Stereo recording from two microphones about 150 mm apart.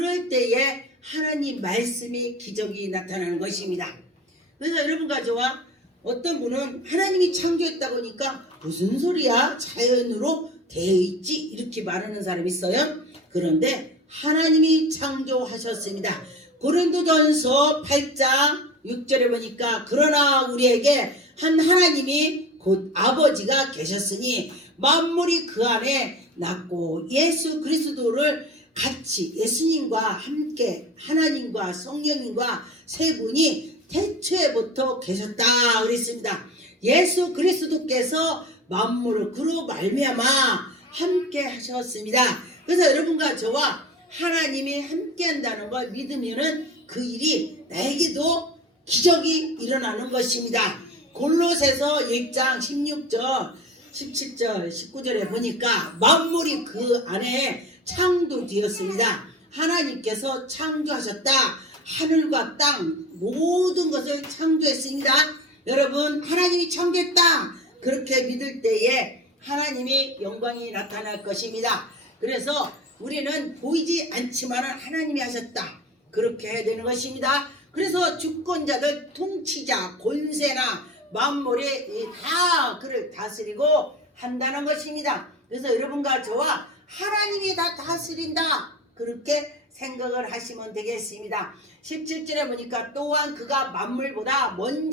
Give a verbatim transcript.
그럴 때에 하나님 말씀의 기적이 나타나는 것입니다. 그래서 여러분과 저와 어떤 분은 하나님이 창조했다 보니까 무슨 소리야? 자연으로 되어 있지? 이렇게 말하는 사람이 있어요. 그런데 하나님이 창조하셨습니다. 고린도전서 팔 장 육 절에 보니까 그러나 우리에게 한 하나님이 곧 아버지가 계셨으니 만물이 그 안에 낳고 예수 그리스도를 같이 예수님과 함께 하나님과 성령님과 세 분이 태초에부터 계셨다 그랬습니다. 예수 그리스도께서 만물을 그로 말미암아 함께 하셨습니다. 그래서 여러분과 저와 하나님이 함께 한다는 걸 믿으면은 그 일이 나에게도 기적이 일어나는 것입니다. 골로새서 일 장 십육 절 십칠 절 십구 절에 보니까 만물이 그 안에 창조되었습니다. 하나님께서 창조하셨다. 하늘과 땅 모든 것을 창조했습니다. 여러분 하나님이 창조했다. 그렇게 믿을 때에 하나님의 영광이 나타날 것입니다. 그래서 우리는 보이지 않지만 하나님이 하셨다. 그렇게 해야 되는 것입니다. 그래서 주권자들, 통치자, 권세나 만물이 다 그를 다스리고 한다는 것입니다. 그래서 여러분과 저와 하나님이 다 다스린다. 그렇게 생각을 하시면 되겠습니다. 십칠 절에 보니까 또한 그가 만물보다 먼저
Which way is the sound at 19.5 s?
45° right (ahead or behind).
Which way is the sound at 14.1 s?
45° right (ahead or behind).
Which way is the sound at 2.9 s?
50° right (ahead or behind).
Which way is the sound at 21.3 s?
45° right (ahead or behind).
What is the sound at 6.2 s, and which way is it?
A woman's voice, 50° right (ahead or behind).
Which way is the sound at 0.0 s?
45° right (ahead or behind).